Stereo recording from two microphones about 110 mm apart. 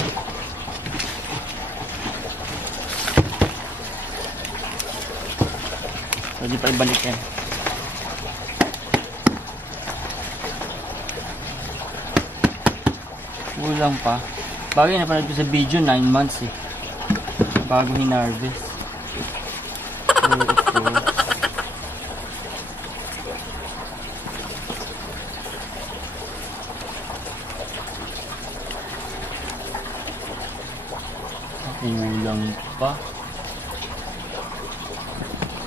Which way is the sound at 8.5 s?
10° right (ahead or behind).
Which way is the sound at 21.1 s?
5° left (ahead or behind).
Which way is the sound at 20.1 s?
5° right (ahead or behind).